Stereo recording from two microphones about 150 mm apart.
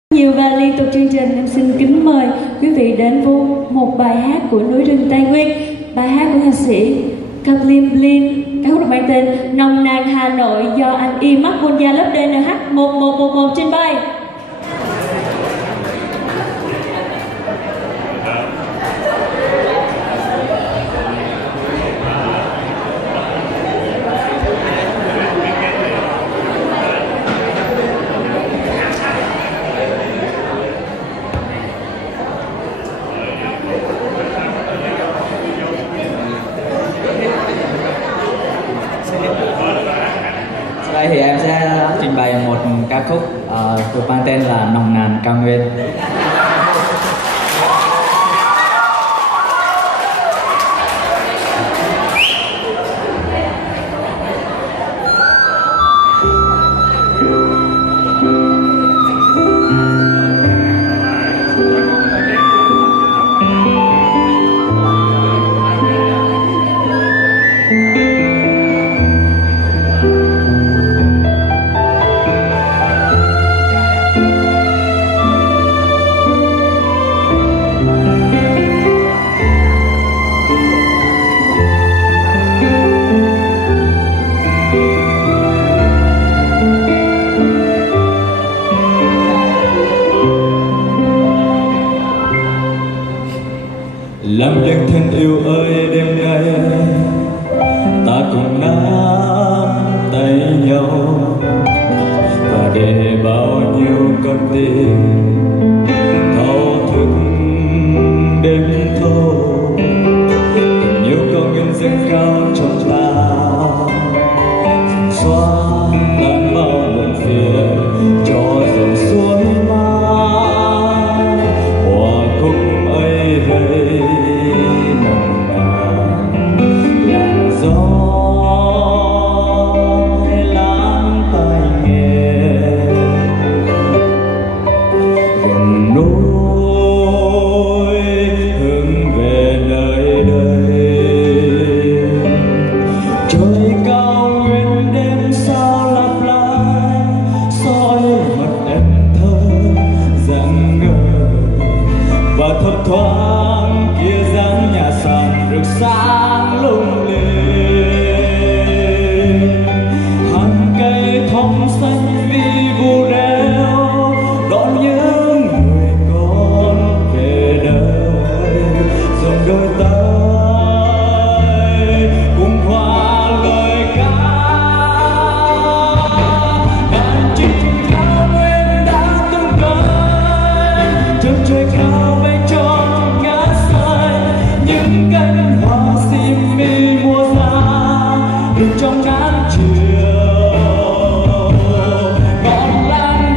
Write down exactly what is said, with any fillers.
Nhiều và liên tục chương trình, em xin kính mời quý vị đến với một bài hát của núi rừng Tây Nguyên. Bài hát của nhạc sĩ Kathleen Blin, ca khúc được mang tên Nồng Nàn Hà Nội do anh Y Mắc Bonja lớp D N H một một một một trên bay. Đây thì em sẽ trình bày một ca khúc uh, được mang tên là Nồng Nàn Cao Nguyên. Làm dân thân yêu ơi, đêm nay ta cùng nắm tay nhau và để bao nhiêu con tim thao thức đêm thâu. Tình yêu con nhân dâng cao trong ta, xóa tan bao buồn phiền cho dòng suối mang hòa khúc ấy về. Thấp thoáng kia dáng nhà sàn rực sáng lung linh, hàng cây thông xanh vi vu reo đón những người con về đời, dòng đôi tay cùng hòa lời ca. Đàn chim cao nguyên đã tung cánh chân trời cao cánh hoa sim mi mùa ra được trong nắng chiều.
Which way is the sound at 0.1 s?
45° left (ahead or behind).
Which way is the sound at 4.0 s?
45° left (ahead or behind).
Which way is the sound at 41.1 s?
45° left (ahead or behind).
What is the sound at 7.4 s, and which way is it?
A woman's voice, 45° left (ahead or behind).